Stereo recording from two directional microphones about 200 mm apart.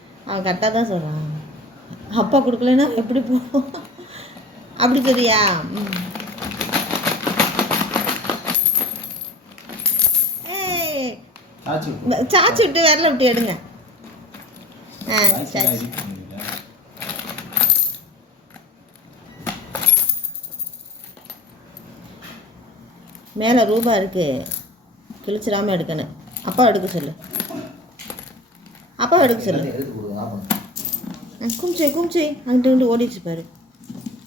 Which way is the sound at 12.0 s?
30° right (ahead or behind).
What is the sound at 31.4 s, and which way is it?
Speech, 30° right (ahead or behind).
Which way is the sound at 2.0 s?
30° right (ahead or behind).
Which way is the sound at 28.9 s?
25° right (ahead or behind).